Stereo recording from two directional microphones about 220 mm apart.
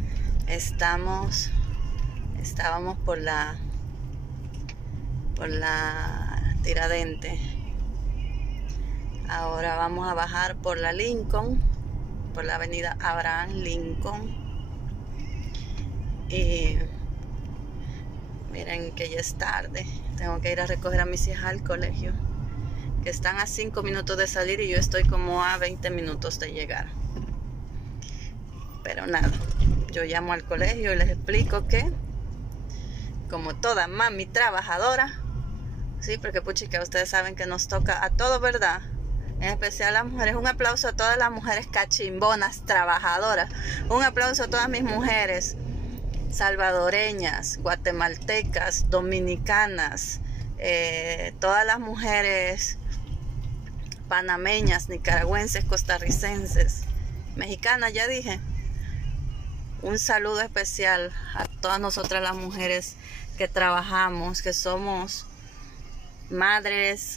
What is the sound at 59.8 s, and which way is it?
Speech, 10° left (ahead or behind).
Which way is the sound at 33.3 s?
15° left (ahead or behind).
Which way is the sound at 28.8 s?
10° left (ahead or behind).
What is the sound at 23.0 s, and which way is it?
Speech, 15° left (ahead or behind).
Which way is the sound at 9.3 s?
10° left (ahead or behind).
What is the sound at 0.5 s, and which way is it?
Speech, 10° left (ahead or behind).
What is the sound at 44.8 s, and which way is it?
Speech, 10° left (ahead or behind).